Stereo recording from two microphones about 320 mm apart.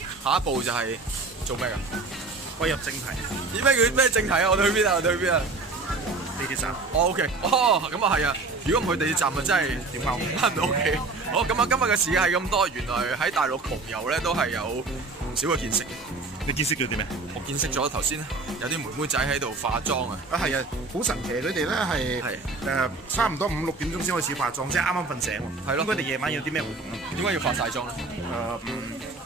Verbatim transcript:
下一步就係做咩㗎？歸入正題。點咩叫咩正題啊？我哋去邊啊？我哋去邊啊？地鐵站。哦 OK， 哦咁啊係啊！如果唔去地鐵站啊，真係點解翻唔到屋企？好咁啊！今日嘅時間係咁多，原來喺大陸窮遊咧都係有唔少嘅見識。你見識咗啲咩？我見識咗頭先有啲妹妹仔喺度化妝啊！啊係啊，好神奇！佢哋咧係誒差唔多五六點鐘先開始化妝，即係啱啱瞓醒喎。係咯。咁佢哋夜晚有啲咩活動啊？點解要化晒妝咧？誒、呃、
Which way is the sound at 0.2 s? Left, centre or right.
Centre.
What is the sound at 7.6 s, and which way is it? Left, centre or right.
Speech, centre.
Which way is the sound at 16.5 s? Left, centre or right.
Centre.